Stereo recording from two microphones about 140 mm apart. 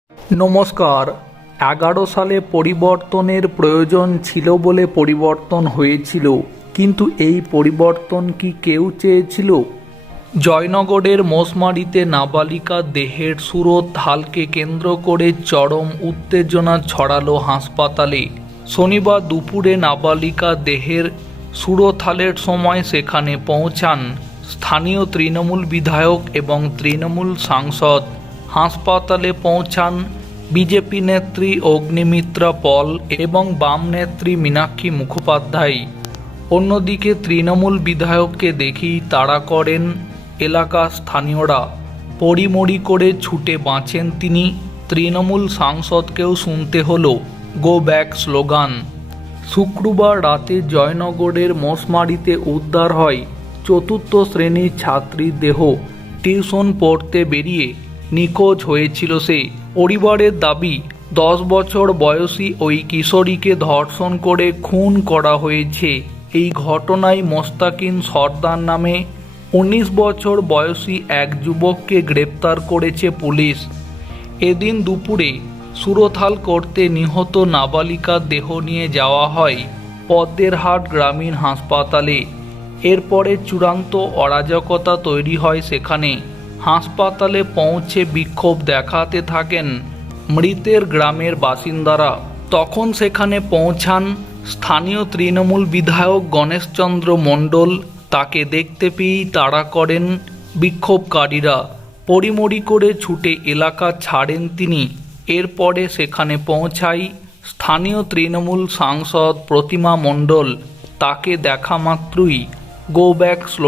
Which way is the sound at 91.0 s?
5° left (ahead or behind).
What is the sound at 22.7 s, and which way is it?
Speech, 5° left (ahead or behind).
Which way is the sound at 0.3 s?
15° left (ahead or behind).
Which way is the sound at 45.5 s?
Centre (ahead or behind).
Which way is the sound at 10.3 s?
Centre (ahead or behind).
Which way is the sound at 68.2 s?
10° left (ahead or behind).